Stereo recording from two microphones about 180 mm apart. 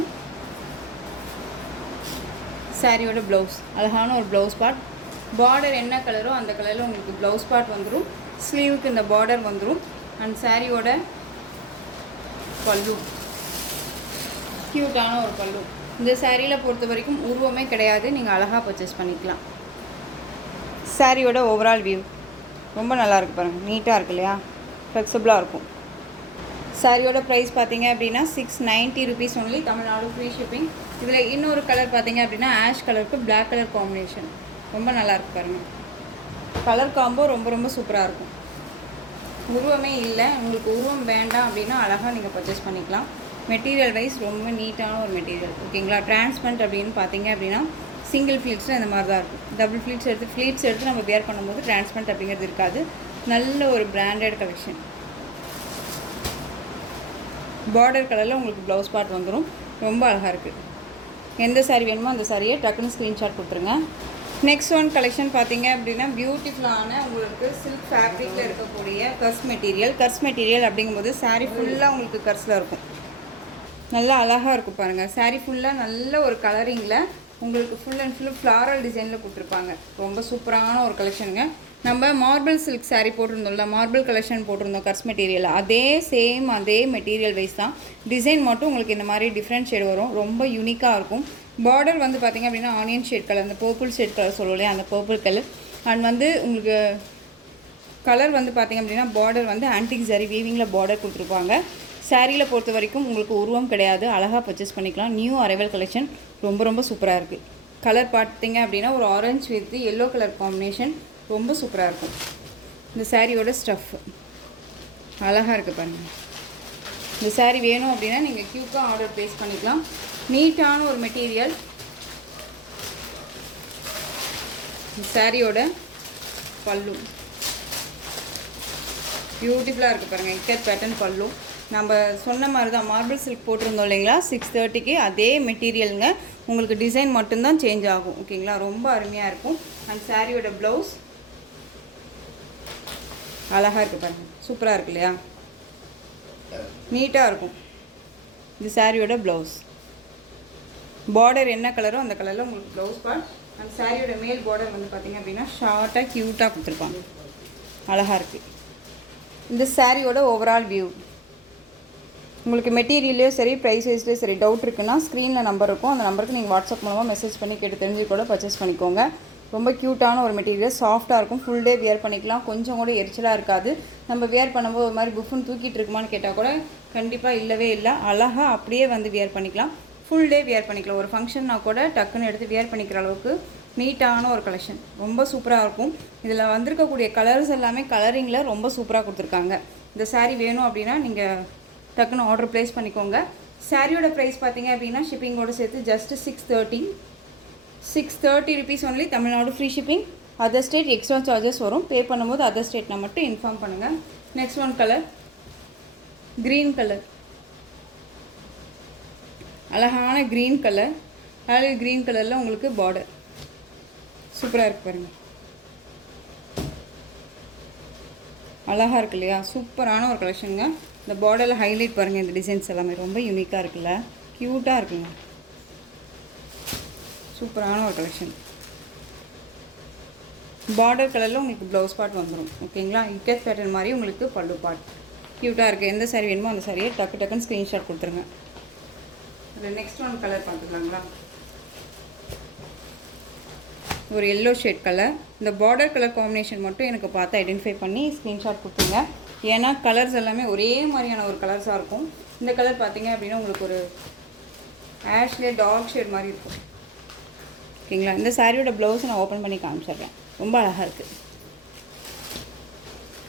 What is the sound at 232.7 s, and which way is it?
A woman's voice, 70° right (ahead or behind).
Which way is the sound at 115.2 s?
65° right (ahead or behind).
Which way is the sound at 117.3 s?
40° right (ahead or behind).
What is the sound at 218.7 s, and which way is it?
A woman's voice, 40° right (ahead or behind).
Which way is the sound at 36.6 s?
30° right (ahead or behind).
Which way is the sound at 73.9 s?
35° right (ahead or behind).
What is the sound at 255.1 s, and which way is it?
Speech, 75° right (ahead or behind).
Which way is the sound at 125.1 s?
65° right (ahead or behind).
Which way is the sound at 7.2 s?
70° right (ahead or behind).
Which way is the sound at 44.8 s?
45° right (ahead or behind).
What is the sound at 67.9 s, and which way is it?
A woman's voice, 80° right.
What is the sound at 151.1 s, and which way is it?
Speech, 50° right (ahead or behind).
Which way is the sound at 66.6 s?
65° right (ahead or behind).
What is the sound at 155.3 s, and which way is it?
A woman's voice, 70° right (ahead or behind).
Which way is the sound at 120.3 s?
70° right (ahead or behind).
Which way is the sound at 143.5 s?
75° right (ahead or behind).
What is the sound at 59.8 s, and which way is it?
A woman's voice, 50° right (ahead or behind).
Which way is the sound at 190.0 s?
70° right (ahead or behind).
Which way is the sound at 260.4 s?
45° right (ahead or behind).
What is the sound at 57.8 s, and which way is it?
A woman's voice, 60° right (ahead or behind).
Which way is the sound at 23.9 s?
10° right (ahead or behind).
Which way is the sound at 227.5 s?
65° right (ahead or behind).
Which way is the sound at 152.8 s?
80° right.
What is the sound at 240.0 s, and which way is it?
A woman's voice, 80° right.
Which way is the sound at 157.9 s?
45° right (ahead or behind).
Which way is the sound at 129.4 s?
75° right (ahead or behind).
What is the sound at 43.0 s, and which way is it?
A woman's voice, 75° right (ahead or behind).